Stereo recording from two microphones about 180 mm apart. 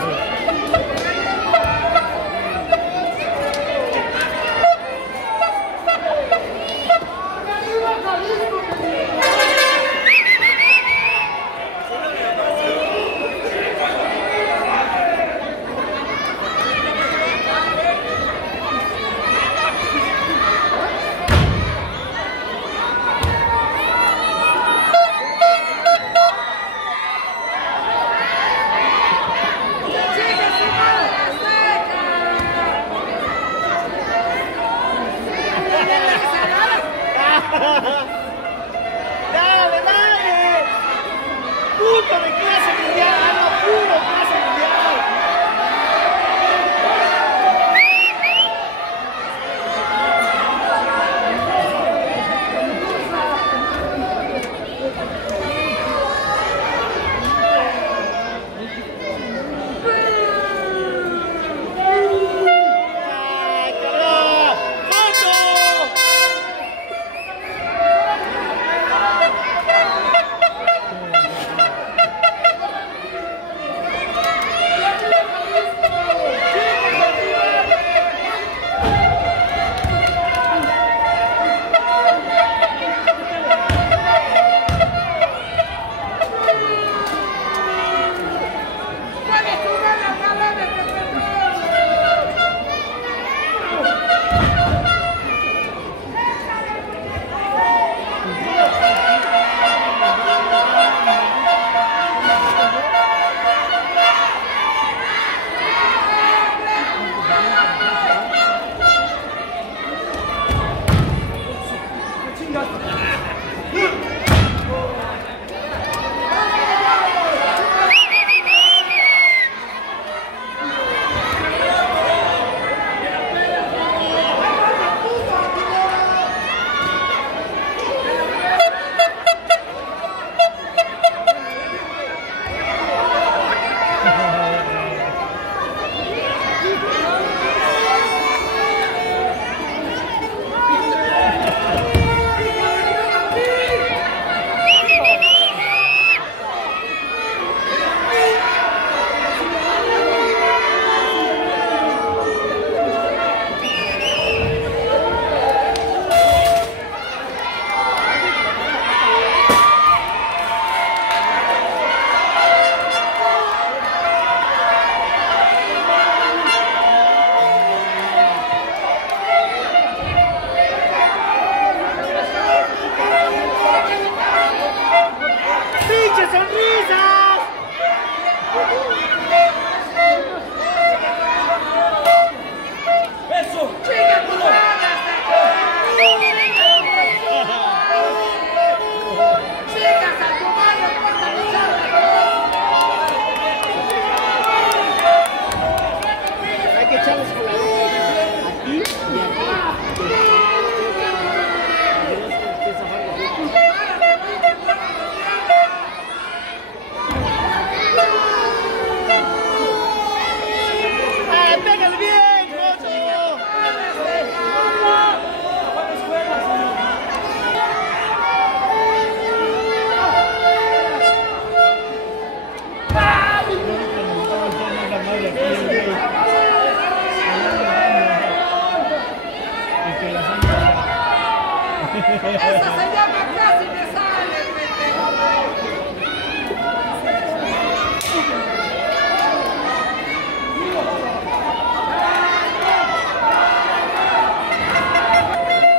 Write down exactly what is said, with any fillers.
Dale, dale. Puto de clase mundial, algo puro clase mundial. Esa se llama casi me sale,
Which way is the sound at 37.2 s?
40° right (ahead or behind).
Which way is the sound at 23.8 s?
30° right (ahead or behind).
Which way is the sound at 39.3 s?
40° right (ahead or behind).